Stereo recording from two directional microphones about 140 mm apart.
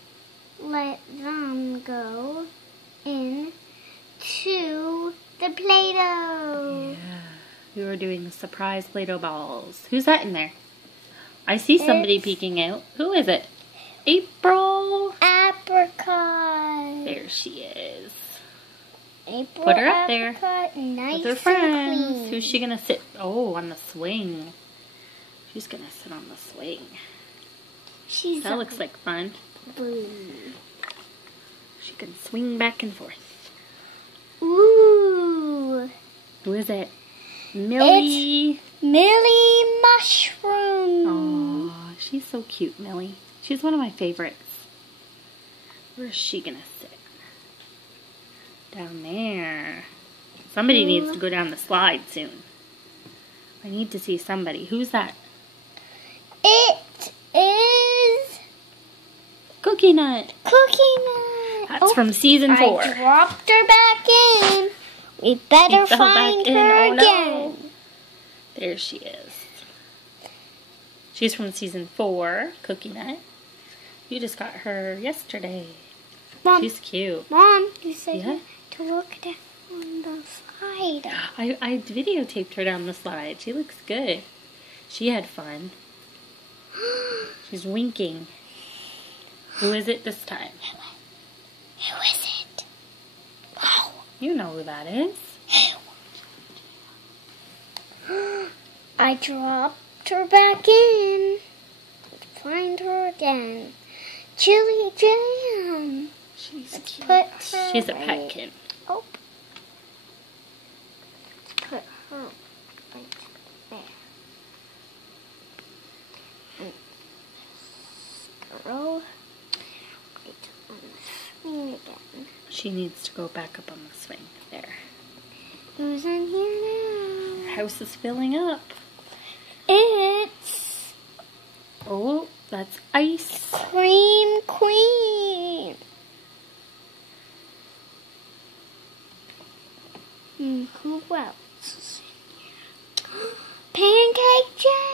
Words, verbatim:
let them go into the Play-Doh. Yeah, we were doing the surprise Play-Doh balls. Who's that in there? I see somebody it's peeking out. Who is it? April. Apricot. There she is. April. Put her up there. Nice with her friends. Clean. Who's she gonna sit? Oh, on the swing. She's gonna sit on the swing. She's that looks like fun. Blue. She can swing back and forth. Ooh. Who is it? Millie. It's Millie Mushroom. Oh, she's so cute, Millie. She's one of my favorites. Where's she gonna sit? Down there. Somebody Ooh. needs to go down the slide soon. I need to see somebody. Who's that? It is Cookie Nut. Cookie Nut. That's oh, from season four. I dropped her back in. We better find her oh, again. No. There she is. She's from season four, Cookie Nut. You just got her yesterday. Mom. She's cute. Mom, you said yeah? to look down the slide. I, I videotaped her down the slide. She looks good. She had fun. She's winking. Who is it this time? Who is it? Oh. You know who that is. I dropped her back in. Find her again. Chili Jam. She's Let's cute. Put her She's a right. petkin. Oh. Put her right there. And this girl right on the swing again. She needs to go back up on the swing. There. Who's in here now? Her house is filling up. It's... Oh, that's Ice Cream Queen. Hmm, who else is in here? Pancake Jack.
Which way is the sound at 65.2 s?
50° right (ahead or behind).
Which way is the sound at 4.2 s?
90° right.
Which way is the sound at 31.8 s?
15° right (ahead or behind).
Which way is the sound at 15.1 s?
60° right (ahead or behind).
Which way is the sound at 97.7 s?
85° right.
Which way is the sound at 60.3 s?
50° right (ahead or behind).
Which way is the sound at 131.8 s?
5° right (ahead or behind).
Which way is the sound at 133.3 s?
55° right (ahead or behind).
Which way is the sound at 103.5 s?
90° right.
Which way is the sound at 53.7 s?
20° right (ahead or behind).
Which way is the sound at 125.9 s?
65° right (ahead or behind).